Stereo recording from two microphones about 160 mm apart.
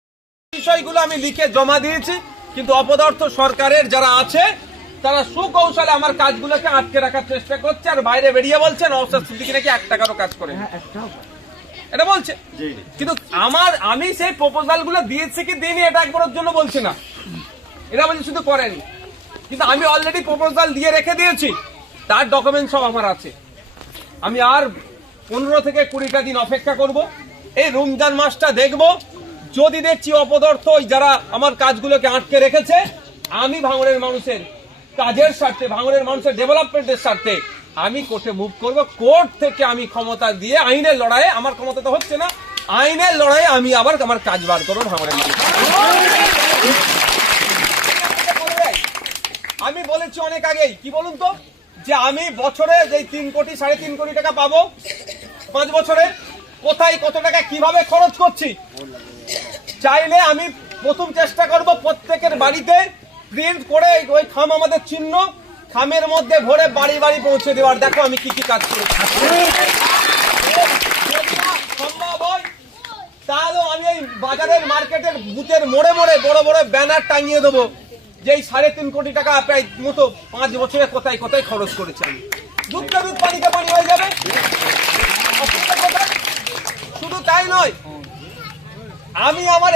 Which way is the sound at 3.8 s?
25° right (ahead or behind).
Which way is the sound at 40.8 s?
25° right (ahead or behind).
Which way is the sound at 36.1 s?
10° right (ahead or behind).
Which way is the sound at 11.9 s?
10° right (ahead or behind).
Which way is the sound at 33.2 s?
20° right (ahead or behind).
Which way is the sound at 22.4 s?
20° right (ahead or behind).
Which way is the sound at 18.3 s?
15° right (ahead or behind).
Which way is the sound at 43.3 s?
30° right (ahead or behind).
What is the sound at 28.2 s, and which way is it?
A man's voice, 10° right (ahead or behind).